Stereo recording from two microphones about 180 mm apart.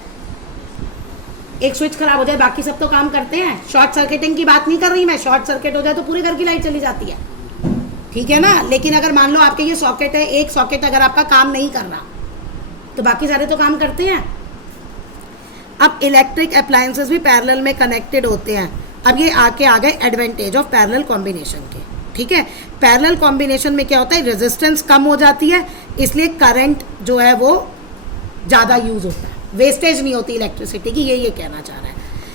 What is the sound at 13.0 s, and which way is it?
A woman's voice, 55° right (ahead or behind).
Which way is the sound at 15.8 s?
70° right (ahead or behind).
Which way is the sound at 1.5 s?
45° right (ahead or behind).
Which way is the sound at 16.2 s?
70° right (ahead or behind).